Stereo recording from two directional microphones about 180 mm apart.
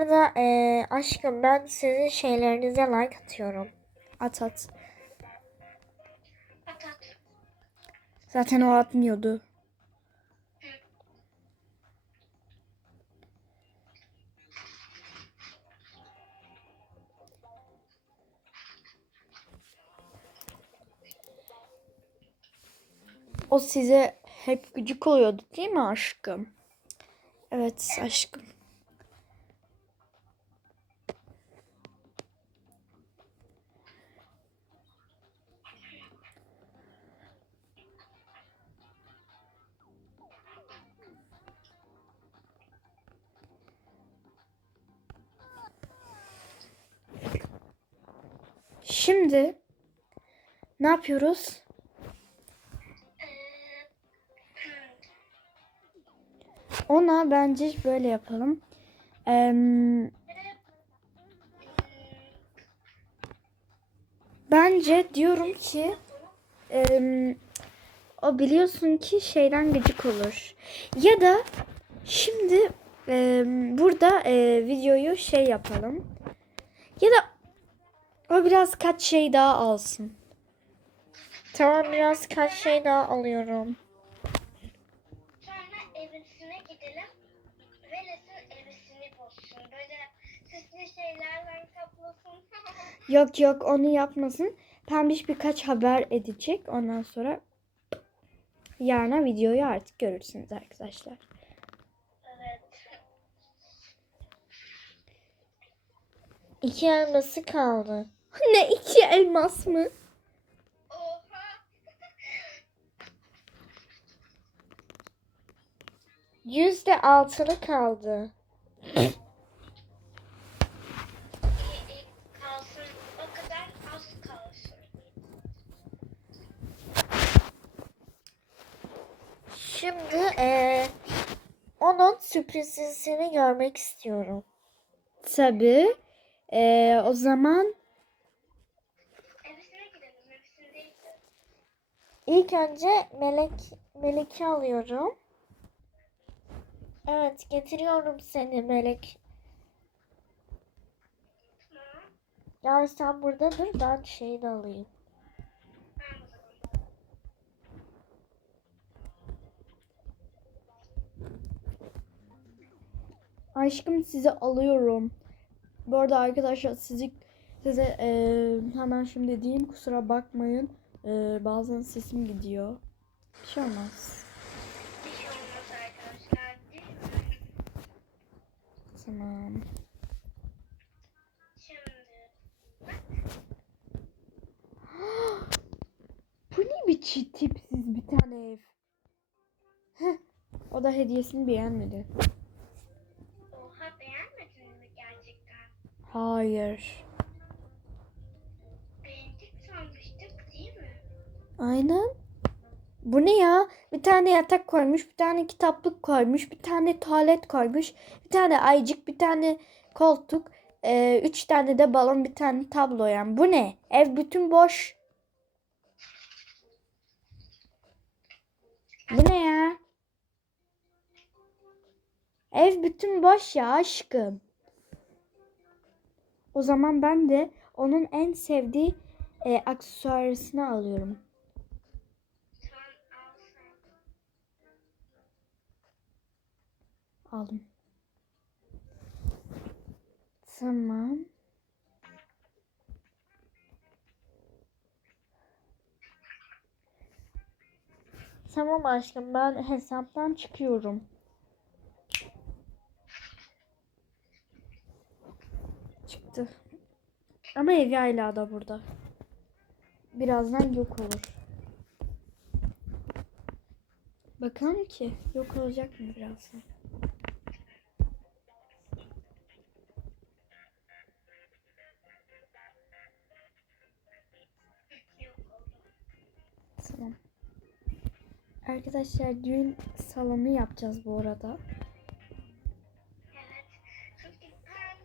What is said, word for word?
da e, aşkım ben sizin şeylerinize like atıyorum. At at. At at. Zaten o atmıyordu. O size hep gıcık oluyordu değil mi aşkım? Evet aşkım. Şimdi ne yapıyoruz? Ona bence böyle yapalım. Ee, bence diyorum ki e, o biliyorsun ki şeyden gıcık olur. Ya da şimdi e, burada e, videoyu şey yapalım. Ya da o biraz kaç şey daha alsın. Tamam biraz kaç şey daha alıyorum. Yok yok onu yapmasın. Pembiş birkaç haber edecek. Ondan sonra yarına videoyu artık görürsünüz arkadaşlar. Evet. İki elması kaldı. Ne iki elmas mı? Oha. Yüzde altını kaldı. Şimdi ee, onun sürprizini görmek istiyorum. Tabii. Ee, o zaman evine gidelim. Evine İlk önce Melek Melek'i alıyorum. Evet, getiriyorum seni Melek. Ya sen burada dur, ben şeyini alayım. Aşkım sizi alıyorum. Bu arada arkadaşlar sizi size e, hemen şimdi diyeyim, kusura bakmayın. E, bazen sesim gidiyor. Bir şey olmaz. Bir şey olmaz arkadaşlar. Tamam. Şimdi. Bu ne biçim tipsiz bir tane ev. Heh. O da hediyesini beğenmedi. Hayır. Beğendik sanmıştık değil mi? Aynen. Bu ne ya? Bir tane yatak koymuş, bir tane kitaplık koymuş, bir tane tuvalet koymuş, bir tane aycık, bir tane koltuk, e, üç tane de balon, bir tane tablo yani. Bu ne? Ev bütün boş. Bu ne ya? Ev bütün boş ya aşkım. O zaman ben de onun en sevdiği e, aksesuarısını alıyorum. Aldım. Tamam. Tamam aşkım, ben hesaptan çıkıyorum. Çıktı. Ama evi hala da burada. Birazdan yok olur. Bakalım ki yok olacak mı birazdan. Tamam. Arkadaşlar düğün salonu yapacağız bu arada.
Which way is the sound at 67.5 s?
Centre (ahead or behind).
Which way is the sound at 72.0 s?
Centre (ahead or behind).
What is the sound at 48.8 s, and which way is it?
Speech, 10° left (ahead or behind).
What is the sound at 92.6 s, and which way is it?
A child's voice, centre (ahead or behind).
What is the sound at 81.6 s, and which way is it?
Speech, centre (ahead or behind).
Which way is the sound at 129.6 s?
5° left (ahead or behind).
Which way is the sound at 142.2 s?
15° left (ahead or behind).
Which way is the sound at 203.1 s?
5° left (ahead or behind).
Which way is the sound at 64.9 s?
5° left (ahead or behind).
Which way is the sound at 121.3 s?
45° left (ahead or behind).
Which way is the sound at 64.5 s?
10° right (ahead or behind).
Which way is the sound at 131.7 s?
15° left (ahead or behind).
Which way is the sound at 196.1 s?
5° left (ahead or behind).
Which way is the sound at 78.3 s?
Centre (ahead or behind).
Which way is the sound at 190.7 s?
90° left.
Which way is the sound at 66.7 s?
5° left (ahead or behind).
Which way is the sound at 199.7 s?
45° left (ahead or behind).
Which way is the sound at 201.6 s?
5° left (ahead or behind).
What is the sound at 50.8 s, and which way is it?
Speech, 5° left (ahead or behind).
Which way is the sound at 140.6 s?
35° left (ahead or behind).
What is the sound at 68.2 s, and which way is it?
Speech, 5° right (ahead or behind).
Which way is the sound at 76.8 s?
Centre (ahead or behind).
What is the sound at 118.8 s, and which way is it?
Sneeze, centre (ahead or behind).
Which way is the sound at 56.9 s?
Centre (ahead or behind).